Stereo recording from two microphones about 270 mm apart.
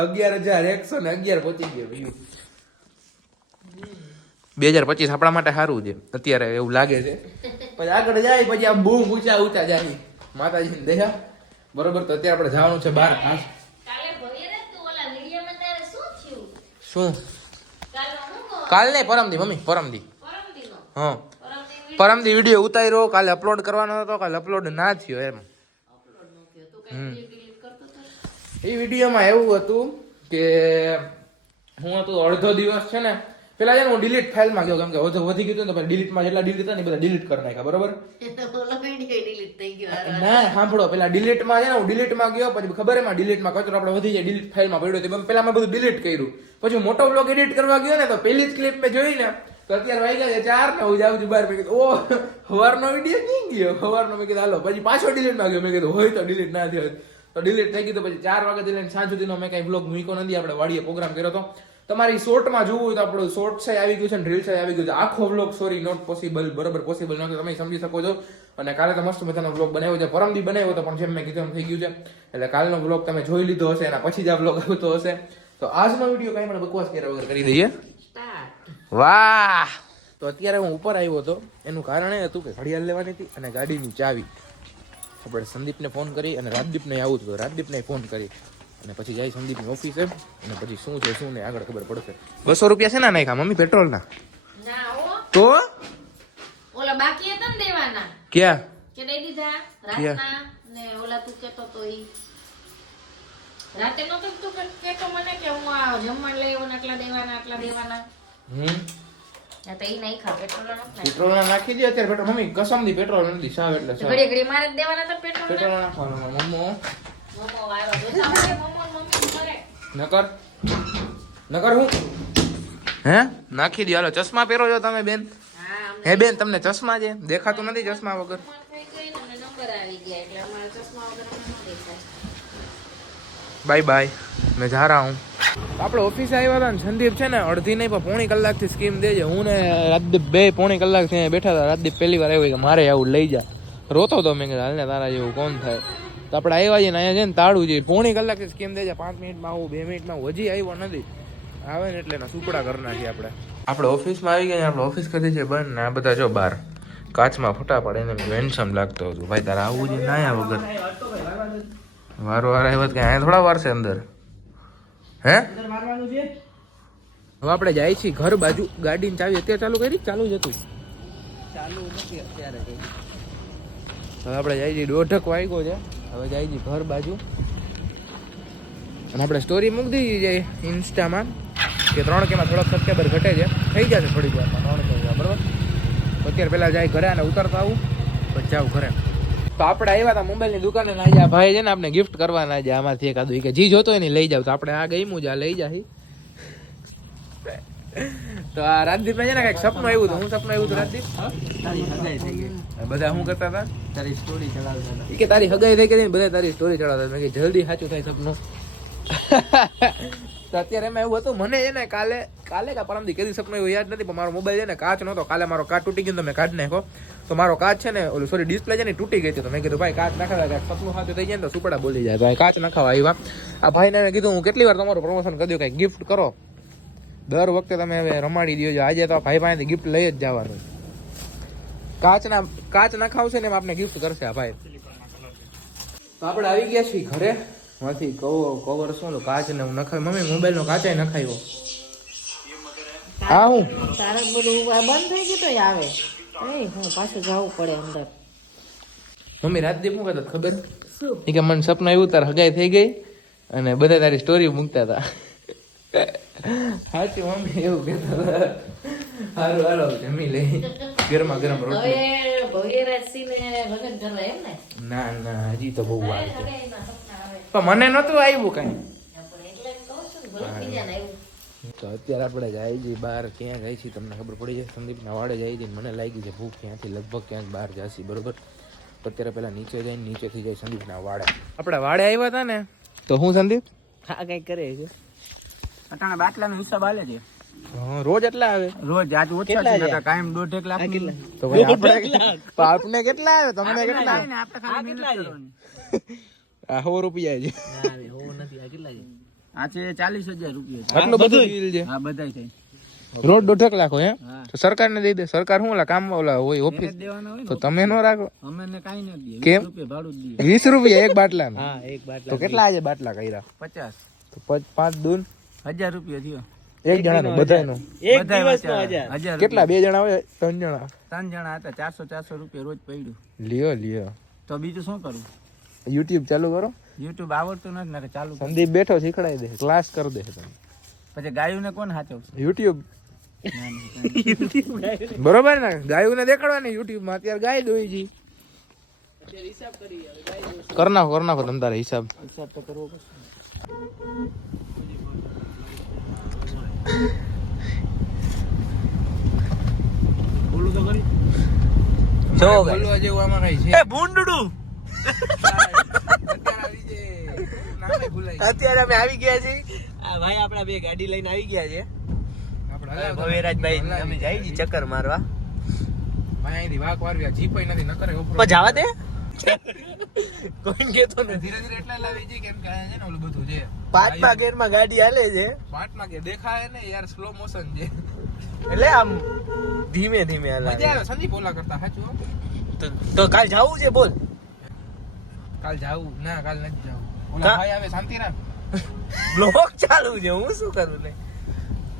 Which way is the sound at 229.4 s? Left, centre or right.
Centre.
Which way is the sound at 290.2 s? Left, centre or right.
Centre.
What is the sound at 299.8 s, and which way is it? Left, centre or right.
A man's voice, left.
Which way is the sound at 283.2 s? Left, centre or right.
Centre.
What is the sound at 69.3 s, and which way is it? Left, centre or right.
Speech, centre.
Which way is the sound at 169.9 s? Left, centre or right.
Centre.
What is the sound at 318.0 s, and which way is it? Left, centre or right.
Speech, centre.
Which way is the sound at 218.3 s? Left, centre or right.
Centre.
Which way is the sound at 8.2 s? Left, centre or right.
Centre.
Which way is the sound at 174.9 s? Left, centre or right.
Centre.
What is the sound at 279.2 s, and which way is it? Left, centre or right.
Speech, centre.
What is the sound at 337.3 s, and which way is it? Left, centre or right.
Speech, centre.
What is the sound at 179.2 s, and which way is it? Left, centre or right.
Speech, centre.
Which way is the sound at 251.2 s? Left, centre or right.
Left.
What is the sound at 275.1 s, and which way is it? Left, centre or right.
Speech, centre.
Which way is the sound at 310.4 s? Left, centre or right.
Left.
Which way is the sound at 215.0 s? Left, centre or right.
Centre.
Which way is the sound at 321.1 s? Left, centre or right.
Centre.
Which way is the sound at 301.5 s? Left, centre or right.
Left.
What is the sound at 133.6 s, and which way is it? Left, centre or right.
Speech, centre.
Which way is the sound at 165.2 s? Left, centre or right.
Centre.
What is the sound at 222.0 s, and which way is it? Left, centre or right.
Speech, left.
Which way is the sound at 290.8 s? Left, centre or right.
Left.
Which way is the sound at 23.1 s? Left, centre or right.
Centre.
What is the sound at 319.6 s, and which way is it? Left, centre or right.
Speech, left.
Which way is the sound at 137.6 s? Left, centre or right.
Centre.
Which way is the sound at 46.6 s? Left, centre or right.
Centre.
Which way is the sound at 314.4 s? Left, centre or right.
Centre.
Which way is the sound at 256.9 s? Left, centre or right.
Centre.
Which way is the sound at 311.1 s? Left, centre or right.
Centre.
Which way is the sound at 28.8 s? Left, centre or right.
Centre.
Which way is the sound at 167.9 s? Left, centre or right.
Centre.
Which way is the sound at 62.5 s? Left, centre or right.
Centre.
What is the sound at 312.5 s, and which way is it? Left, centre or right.
Speech, left.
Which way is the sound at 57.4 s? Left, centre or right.
Centre.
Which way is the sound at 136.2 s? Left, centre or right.
Centre.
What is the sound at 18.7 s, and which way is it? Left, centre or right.
A man's voice, centre.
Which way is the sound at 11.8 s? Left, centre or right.
Centre.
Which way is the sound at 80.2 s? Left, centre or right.
Centre.